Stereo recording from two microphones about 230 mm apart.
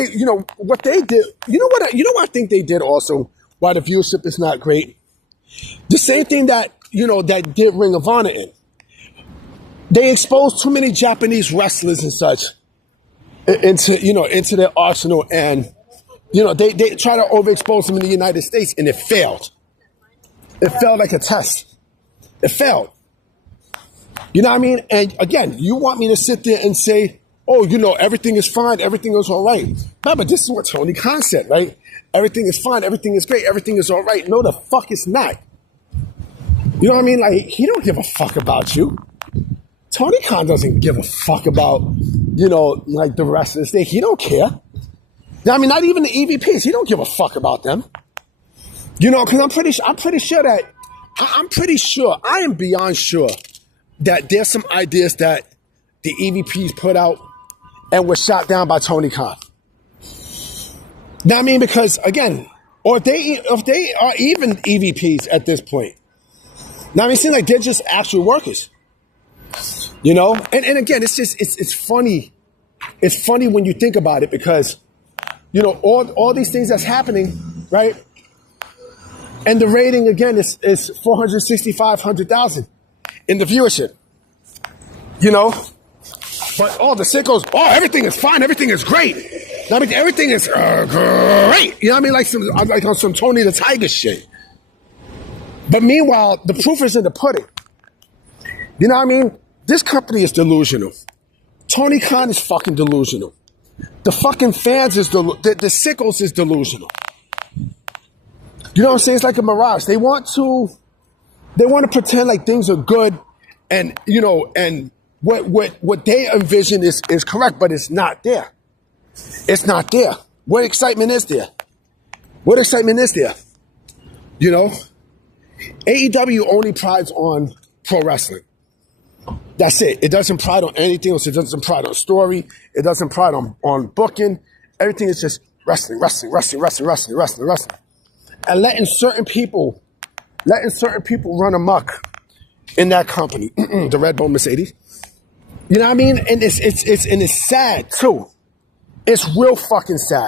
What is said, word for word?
You know, what they did, you know what, you know what I think they did also, why the viewership is not great? The same thing that, you know, that did Ring of Honor in. They exposed too many Japanese wrestlers and such into, you know, into their arsenal, and, you know, they, they try to overexpose them in the United States, and it failed. It failed like a test. It failed. You know what I mean? And again, you want me to sit there and say, oh, you know, everything is fine, everything is all right. No, but this is what Tony Khan said, right? Everything is fine, everything is great, everything is all right. No, the fuck it's not. You know what I mean? Like, he don't give a fuck about you. Tony Khan doesn't give a fuck about, you know, like the rest of the state. He don't care. I mean, not even the E V Ps. He don't give a fuck about them. You know, because I'm pretty, I'm pretty sure that, I'm pretty sure, I am beyond sure that there's some ideas that the E V Ps put out and were shot down by Tony Khan. Now, I mean, because again, or if they, if they are even E V Ps at this point, now I mean, it seems like they're just actual workers. You know, and, and again, it's just, it's it's funny. It's funny when you think about it, because, you know, all all these things that's happening, right? And the rating, again, is, is four hundred sixty-five thousand in the viewership. You know, but oh, the sickos, oh, everything is fine, everything is great. I mean, everything is uh, great. You know what I mean? Like some, like on some Tony the Tiger shit. But meanwhile, the proof is in the pudding. You know what I mean? This company is delusional. Tony Khan is fucking delusional. The fucking fans is delusional. The, the sickos is delusional. You know what I'm saying? It's like a mirage. They want to, they want to pretend like things are good, and, you know, and what what what they envision is is correct, but it's not there. It's not there. What excitement is there? What excitement is there? You know, A E W only prides on pro wrestling. That's it. It doesn't pride on anything else. It doesn't pride on story. It doesn't pride on, on booking. Everything is just wrestling, wrestling, wrestling, wrestling, wrestling, wrestling, wrestling. And letting certain people, letting certain people run amok in that company. The Red Bull Mercedes. You know what I mean? And it's, it's, it's, and it's sad too. It's real fucking sad.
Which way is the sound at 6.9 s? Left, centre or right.
Left.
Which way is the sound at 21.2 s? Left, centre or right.
Left.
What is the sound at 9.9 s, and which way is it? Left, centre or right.
A man's voice, left.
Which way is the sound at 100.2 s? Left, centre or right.
Left.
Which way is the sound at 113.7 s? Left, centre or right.
Left.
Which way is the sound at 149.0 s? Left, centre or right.
Left.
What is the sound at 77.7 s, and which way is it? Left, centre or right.
Speech, left.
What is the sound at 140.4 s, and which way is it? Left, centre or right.
Speech, centre.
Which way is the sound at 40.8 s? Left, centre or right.
Left.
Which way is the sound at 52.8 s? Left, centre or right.
Left.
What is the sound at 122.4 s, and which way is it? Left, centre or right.
Speech, left.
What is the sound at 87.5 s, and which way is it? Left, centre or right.
Speech, left.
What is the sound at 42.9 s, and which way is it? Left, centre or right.
A man's voice, left.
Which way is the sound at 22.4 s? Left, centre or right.
Left.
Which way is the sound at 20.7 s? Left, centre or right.
Left.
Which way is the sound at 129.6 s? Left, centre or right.
Left.